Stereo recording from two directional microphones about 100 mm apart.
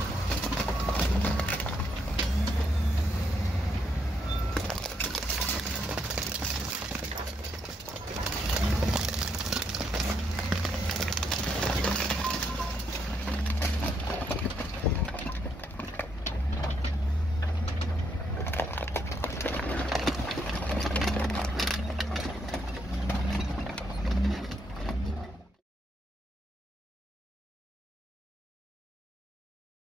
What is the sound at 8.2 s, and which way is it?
Pigeon, 5° right (ahead or behind).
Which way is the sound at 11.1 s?
5° left (ahead or behind).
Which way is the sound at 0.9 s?
15° left (ahead or behind).